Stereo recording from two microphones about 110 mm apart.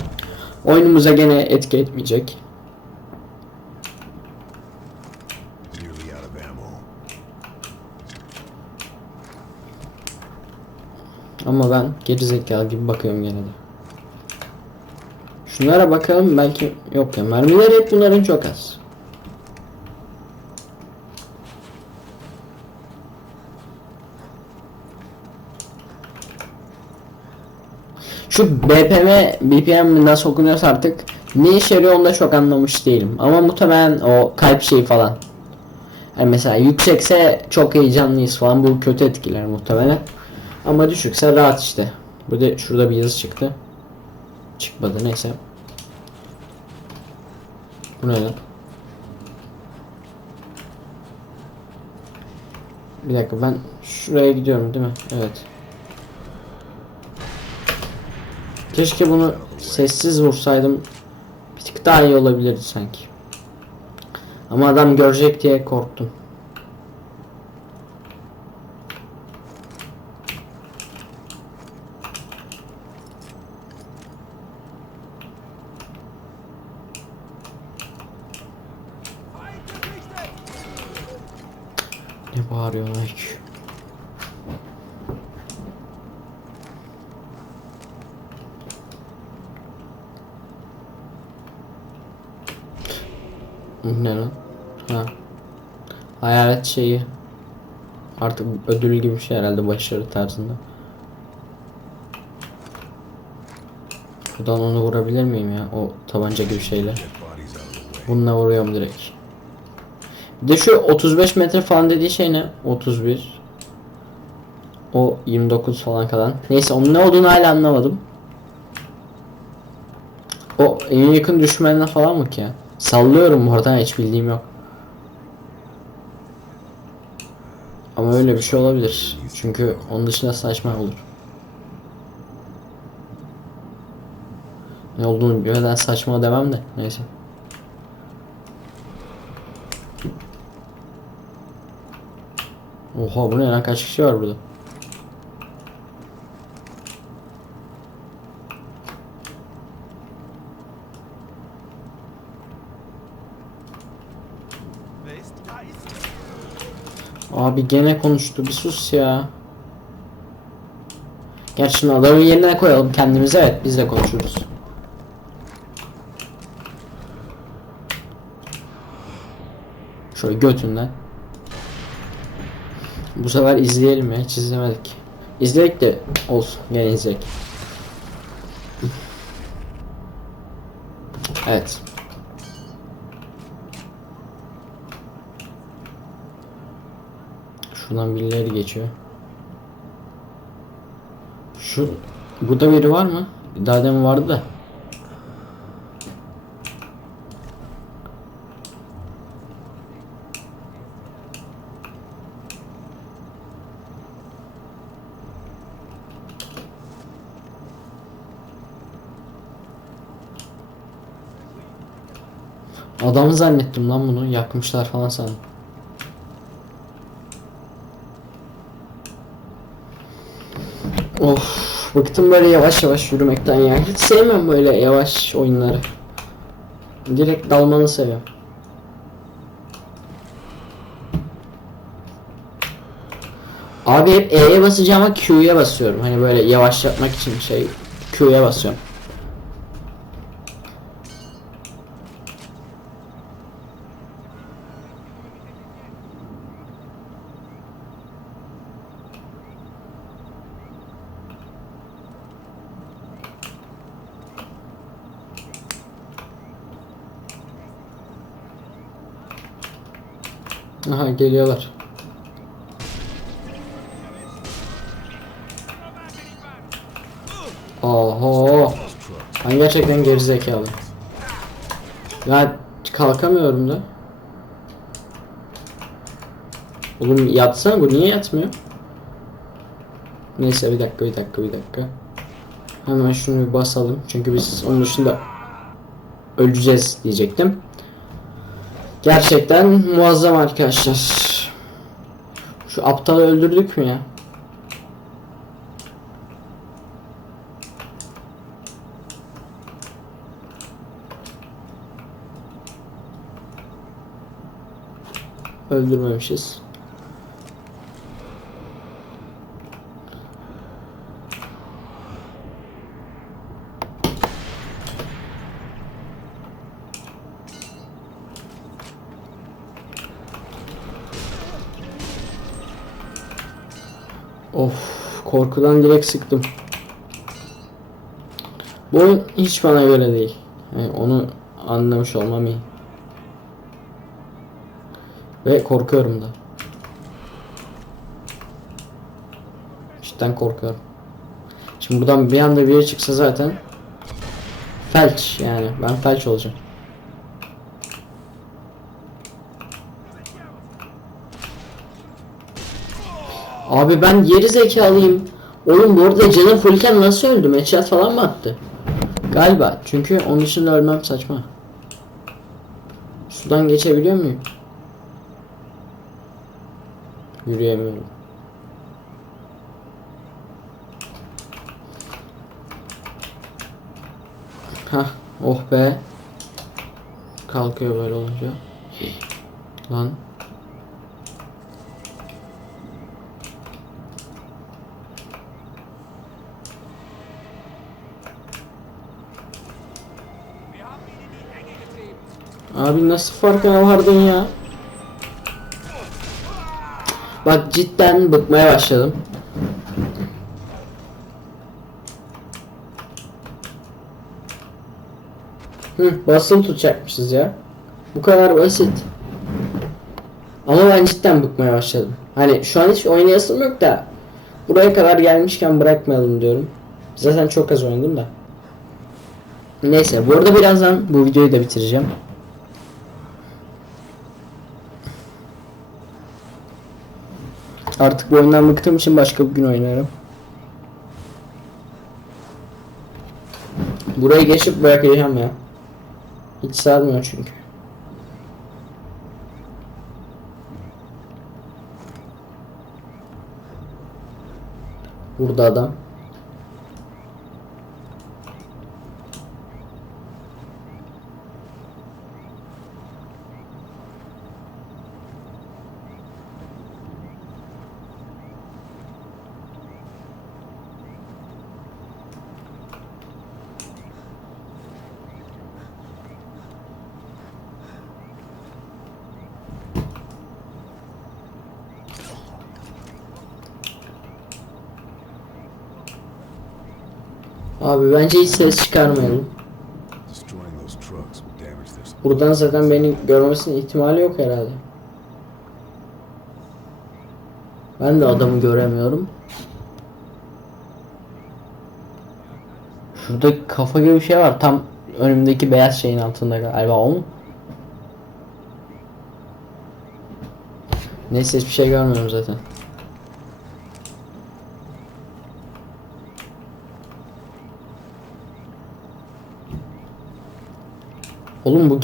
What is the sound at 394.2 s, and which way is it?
Speech, 50° left (ahead or behind).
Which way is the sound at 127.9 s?
35° left (ahead or behind).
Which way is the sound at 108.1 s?
40° left (ahead or behind).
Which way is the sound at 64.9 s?
35° left (ahead or behind).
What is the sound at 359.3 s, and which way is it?
Speech, 35° left (ahead or behind).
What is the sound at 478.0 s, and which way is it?
Speech, 45° left (ahead or behind).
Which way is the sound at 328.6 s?
45° left (ahead or behind).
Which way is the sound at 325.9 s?
45° left (ahead or behind).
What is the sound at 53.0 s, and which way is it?
Speech, 35° left (ahead or behind).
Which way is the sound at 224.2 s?
45° left (ahead or behind).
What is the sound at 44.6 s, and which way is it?
Speech, 40° left (ahead or behind).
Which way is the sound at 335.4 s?
45° left (ahead or behind).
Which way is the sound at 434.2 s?
40° left (ahead or behind).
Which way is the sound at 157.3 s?
40° left (ahead or behind).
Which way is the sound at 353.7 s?
40° left (ahead or behind).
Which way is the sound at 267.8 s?
40° left (ahead or behind).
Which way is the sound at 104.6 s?
40° left (ahead or behind).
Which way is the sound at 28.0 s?
40° left (ahead or behind).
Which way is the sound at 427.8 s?
35° left (ahead or behind).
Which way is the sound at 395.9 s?
Centre (ahead or behind).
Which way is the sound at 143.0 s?
35° left (ahead or behind).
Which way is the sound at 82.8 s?
40° left (ahead or behind).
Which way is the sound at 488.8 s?
40° left (ahead or behind).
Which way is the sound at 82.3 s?
35° left (ahead or behind).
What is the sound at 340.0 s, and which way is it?
Speech, 40° left (ahead or behind).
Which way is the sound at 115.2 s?
35° left (ahead or behind).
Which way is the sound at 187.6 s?
35° left (ahead or behind).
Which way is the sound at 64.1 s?
40° left (ahead or behind).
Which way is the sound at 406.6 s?
45° left (ahead or behind).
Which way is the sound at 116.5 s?
40° left (ahead or behind).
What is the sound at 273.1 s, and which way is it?
Speech, 45° left (ahead or behind).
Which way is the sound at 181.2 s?
40° left (ahead or behind).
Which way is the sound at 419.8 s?
40° left (ahead or behind).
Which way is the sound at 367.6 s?
40° left (ahead or behind).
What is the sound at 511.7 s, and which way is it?
Speech, 35° left (ahead or behind).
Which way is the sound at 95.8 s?
35° left (ahead or behind).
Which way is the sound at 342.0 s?
40° left (ahead or behind).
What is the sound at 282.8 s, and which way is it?
Speech, 50° left (ahead or behind).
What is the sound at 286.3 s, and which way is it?
Speech, 45° left (ahead or behind).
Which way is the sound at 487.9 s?
45° left (ahead or behind).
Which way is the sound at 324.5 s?
35° left (ahead or behind).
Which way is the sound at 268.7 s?
Centre (ahead or behind).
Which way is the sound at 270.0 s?
40° left (ahead or behind).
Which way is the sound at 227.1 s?
40° left (ahead or behind).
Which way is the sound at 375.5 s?
40° left (ahead or behind).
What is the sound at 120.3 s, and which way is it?
Speech, 40° left (ahead or behind).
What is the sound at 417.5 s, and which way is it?
Speech, 50° left (ahead or behind).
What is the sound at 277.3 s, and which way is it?
Speech, 40° left (ahead or behind).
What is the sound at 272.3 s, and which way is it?
Speech, 70° left (ahead or behind).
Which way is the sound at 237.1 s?
Centre (ahead or behind).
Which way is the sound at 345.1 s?
45° left (ahead or behind).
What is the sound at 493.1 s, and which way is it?
Speech, 35° left (ahead or behind).